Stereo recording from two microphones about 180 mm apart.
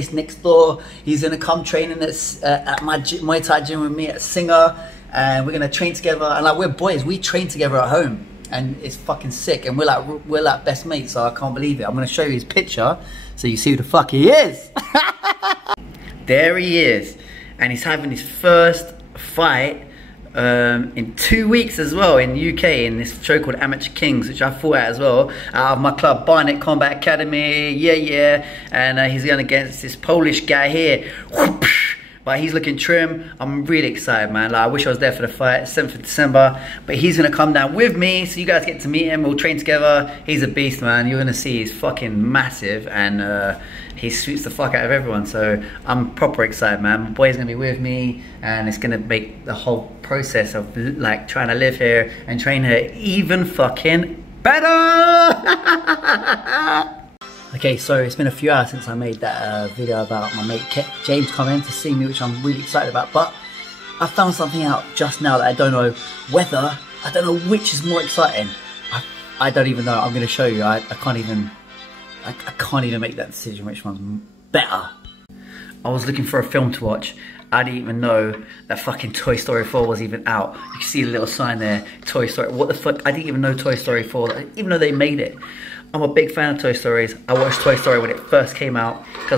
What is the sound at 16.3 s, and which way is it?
Speech, 5° right (ahead or behind).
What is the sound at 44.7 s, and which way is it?
Speech, 5° right (ahead or behind).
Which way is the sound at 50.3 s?
5° right (ahead or behind).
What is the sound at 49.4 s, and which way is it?
Speech, 25° right (ahead or behind).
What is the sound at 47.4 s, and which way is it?
Speech, 30° right (ahead or behind).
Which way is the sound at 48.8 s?
5° right (ahead or behind).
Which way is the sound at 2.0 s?
5° right (ahead or behind).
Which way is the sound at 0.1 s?
5° right (ahead or behind).